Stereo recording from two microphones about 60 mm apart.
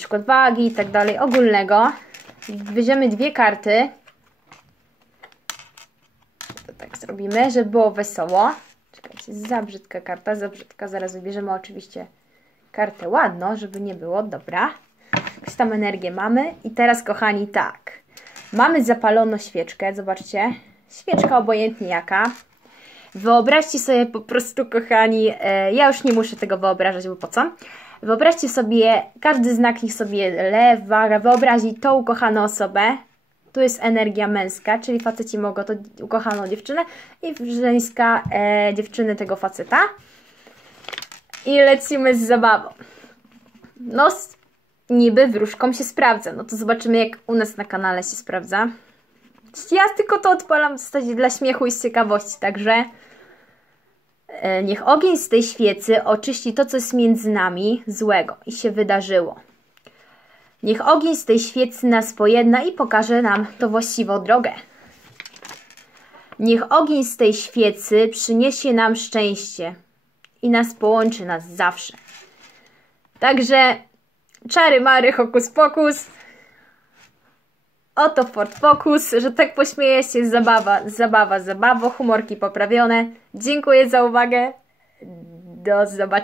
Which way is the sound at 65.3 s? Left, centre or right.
Left.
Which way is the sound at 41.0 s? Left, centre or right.
Left.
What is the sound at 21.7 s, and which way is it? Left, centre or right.
A woman's voice, left.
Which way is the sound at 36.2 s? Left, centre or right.
Left.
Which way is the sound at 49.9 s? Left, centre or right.
Centre.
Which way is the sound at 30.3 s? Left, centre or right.
Centre.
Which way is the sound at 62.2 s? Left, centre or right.
Left.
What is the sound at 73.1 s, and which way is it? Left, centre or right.
Speech, left.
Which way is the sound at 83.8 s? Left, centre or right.
Left.